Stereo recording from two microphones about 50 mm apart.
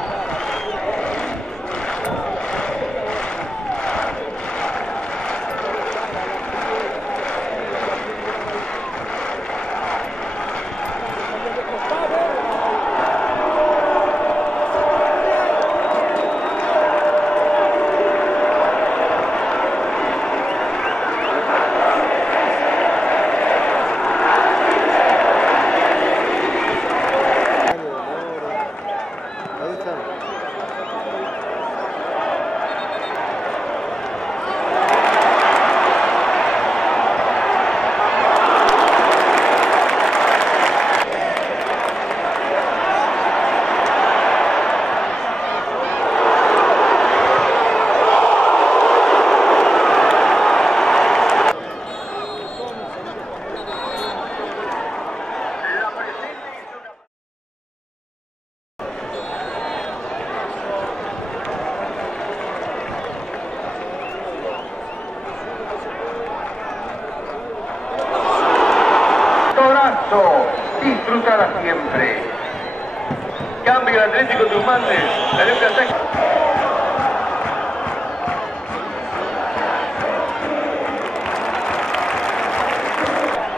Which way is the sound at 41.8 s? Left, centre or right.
Centre.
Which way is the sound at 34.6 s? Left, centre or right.
Centre.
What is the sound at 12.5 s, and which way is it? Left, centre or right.
Crowd, centre.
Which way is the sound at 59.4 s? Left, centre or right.
Centre.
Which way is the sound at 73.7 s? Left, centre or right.
Centre.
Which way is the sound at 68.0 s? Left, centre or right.
Centre.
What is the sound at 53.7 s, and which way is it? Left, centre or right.
Run, centre.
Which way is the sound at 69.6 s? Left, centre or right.
Left.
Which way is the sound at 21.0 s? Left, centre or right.
Centre.